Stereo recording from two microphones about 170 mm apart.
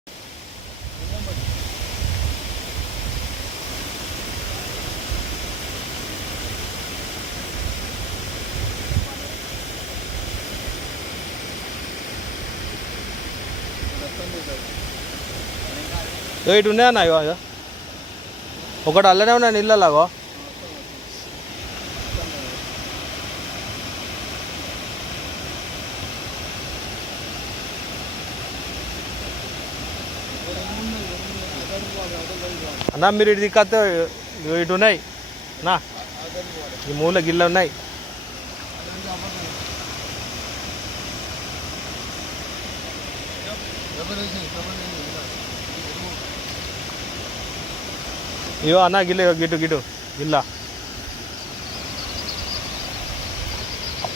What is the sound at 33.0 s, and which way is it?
Speech, 10° right (ahead or behind).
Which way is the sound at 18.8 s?
15° right (ahead or behind).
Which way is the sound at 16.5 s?
5° right (ahead or behind).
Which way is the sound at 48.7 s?
10° right (ahead or behind).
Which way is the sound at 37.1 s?
15° right (ahead or behind).